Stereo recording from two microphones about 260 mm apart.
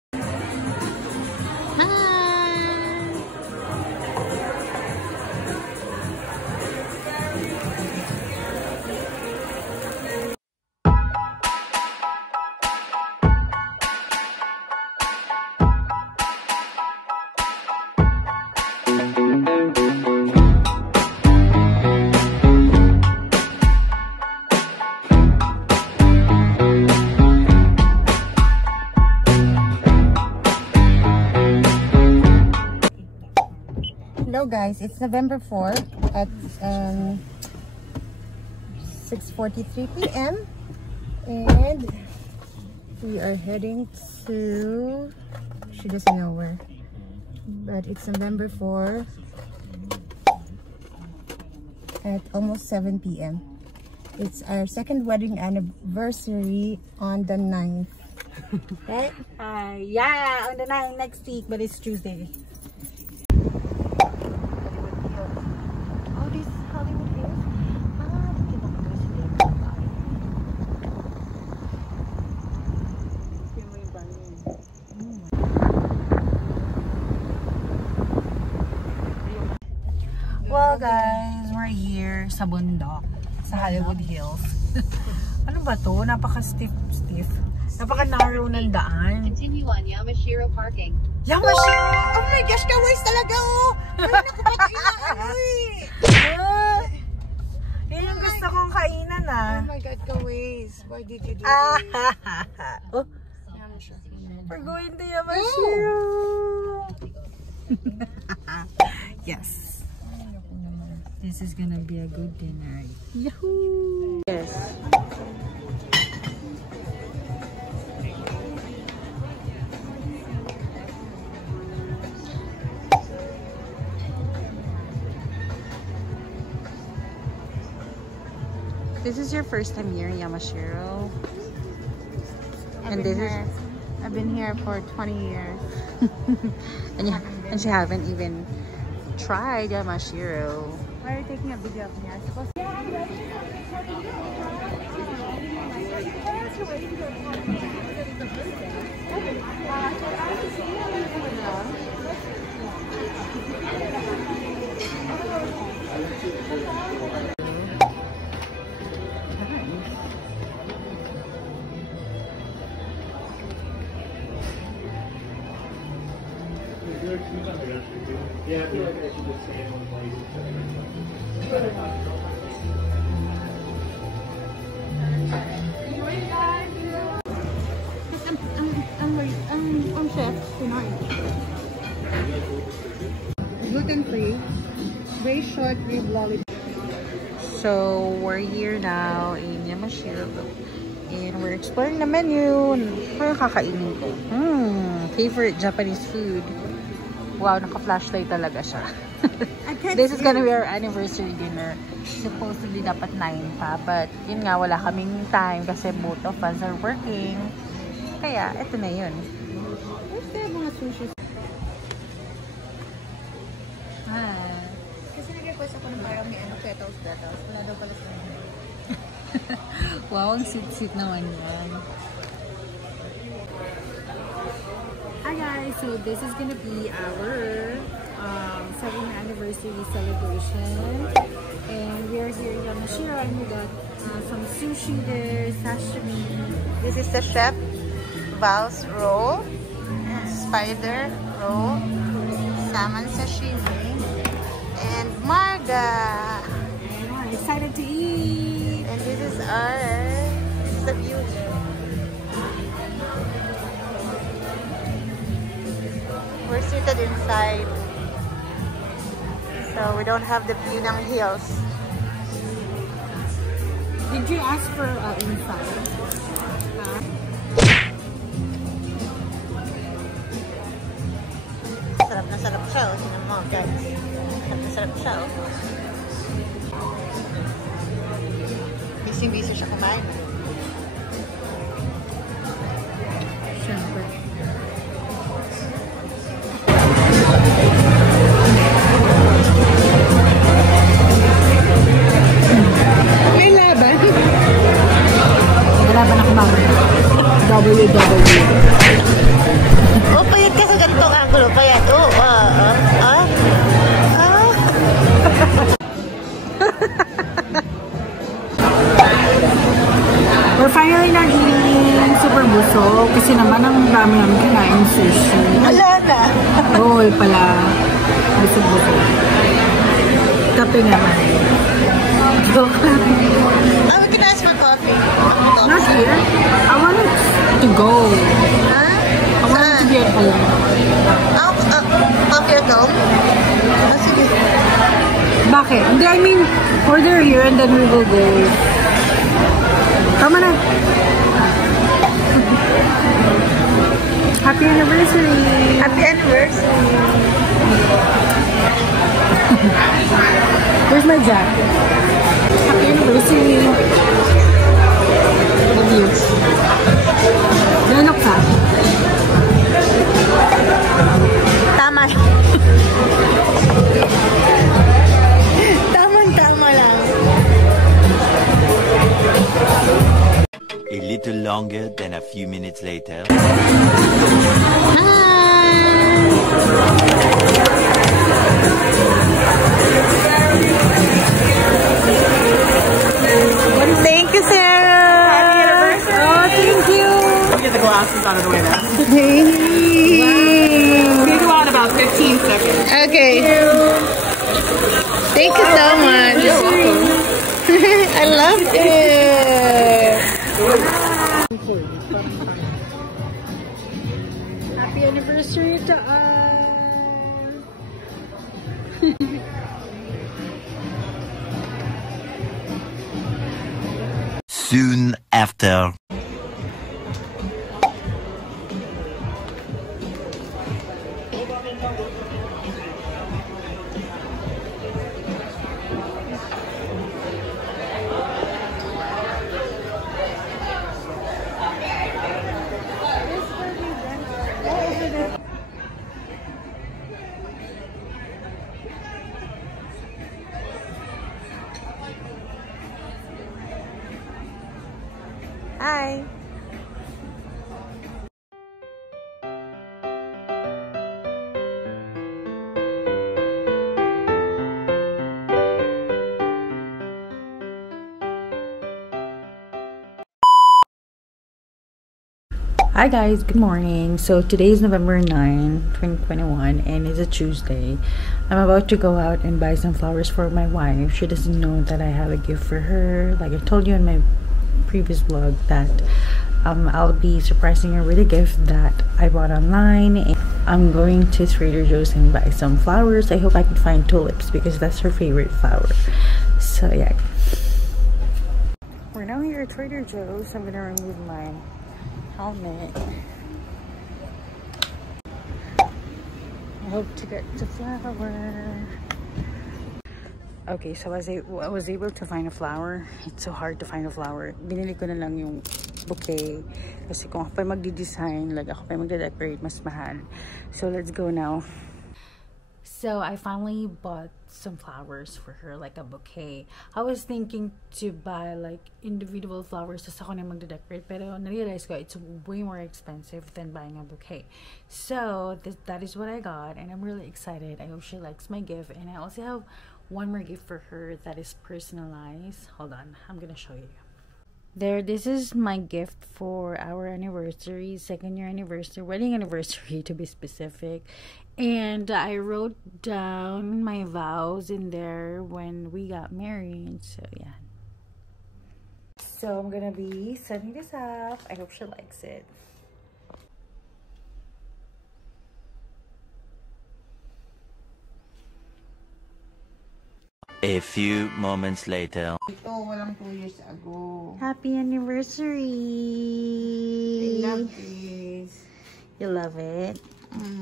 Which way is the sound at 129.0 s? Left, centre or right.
Centre.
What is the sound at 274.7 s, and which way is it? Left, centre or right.
A woman's voice, left.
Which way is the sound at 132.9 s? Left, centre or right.
Centre.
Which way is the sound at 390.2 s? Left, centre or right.
Centre.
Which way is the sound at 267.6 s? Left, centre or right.
Centre.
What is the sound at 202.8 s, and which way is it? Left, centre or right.
A woman's voice, centre.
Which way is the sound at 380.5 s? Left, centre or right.
Centre.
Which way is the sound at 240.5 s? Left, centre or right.
Centre.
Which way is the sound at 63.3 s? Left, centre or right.
Centre.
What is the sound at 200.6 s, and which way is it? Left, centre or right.
A woman's voice, centre.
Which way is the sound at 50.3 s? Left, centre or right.
Centre.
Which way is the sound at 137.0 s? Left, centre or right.
Centre.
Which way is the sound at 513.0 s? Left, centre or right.
Centre.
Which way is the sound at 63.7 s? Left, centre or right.
Centre.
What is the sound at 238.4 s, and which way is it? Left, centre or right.
Speech, centre.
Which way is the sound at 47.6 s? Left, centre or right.
Right.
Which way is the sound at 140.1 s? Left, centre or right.
Centre.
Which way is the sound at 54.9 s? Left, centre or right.
Centre.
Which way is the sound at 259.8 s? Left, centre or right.
Centre.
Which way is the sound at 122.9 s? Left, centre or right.
Centre.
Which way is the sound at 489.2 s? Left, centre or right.
Centre.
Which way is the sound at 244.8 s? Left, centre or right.
Centre.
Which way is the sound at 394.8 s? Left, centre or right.
Centre.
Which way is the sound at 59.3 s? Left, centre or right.
Centre.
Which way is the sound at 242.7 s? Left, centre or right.
Centre.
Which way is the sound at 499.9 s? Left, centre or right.
Centre.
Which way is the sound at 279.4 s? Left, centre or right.
Left.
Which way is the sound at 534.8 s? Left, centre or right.
Centre.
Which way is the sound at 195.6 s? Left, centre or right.
Centre.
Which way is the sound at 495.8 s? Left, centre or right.
Centre.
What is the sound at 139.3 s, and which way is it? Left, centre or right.
Speech, centre.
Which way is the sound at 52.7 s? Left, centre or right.
Centre.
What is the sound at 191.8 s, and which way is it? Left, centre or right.
A woman's voice, centre.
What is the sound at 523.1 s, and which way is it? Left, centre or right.
A woman's voice, centre.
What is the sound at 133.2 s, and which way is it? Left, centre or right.
Speech, centre.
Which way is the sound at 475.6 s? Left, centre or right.
Centre.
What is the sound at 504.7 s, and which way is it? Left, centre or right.
A woman's voice, centre.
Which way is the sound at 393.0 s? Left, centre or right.
Centre.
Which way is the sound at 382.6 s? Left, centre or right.
Centre.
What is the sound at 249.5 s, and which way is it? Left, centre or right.
Music, centre.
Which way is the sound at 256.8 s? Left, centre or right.
Centre.